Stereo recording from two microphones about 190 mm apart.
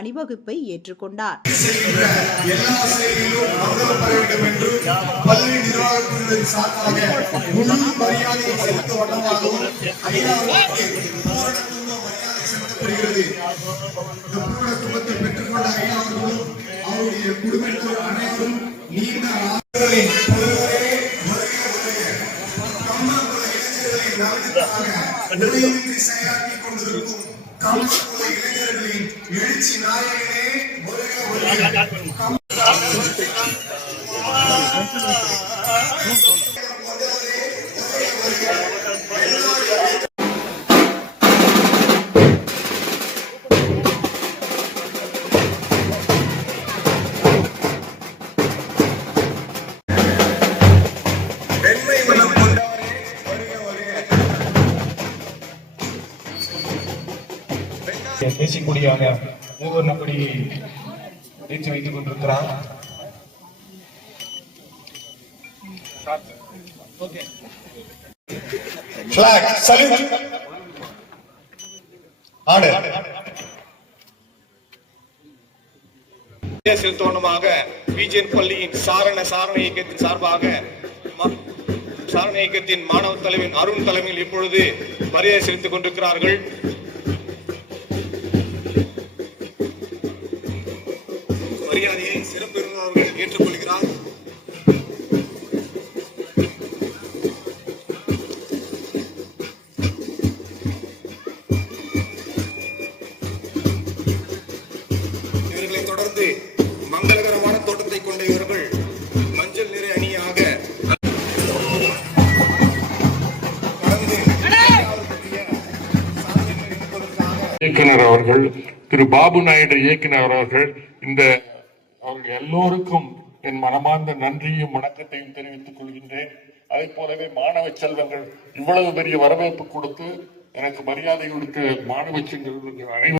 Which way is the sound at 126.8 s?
45° right (ahead or behind).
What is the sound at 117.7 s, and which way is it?
A man's voice, 40° right (ahead or behind).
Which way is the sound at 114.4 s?
55° left (ahead or behind).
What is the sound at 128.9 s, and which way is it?
A man's voice, 45° right (ahead or behind).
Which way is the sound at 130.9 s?
40° right (ahead or behind).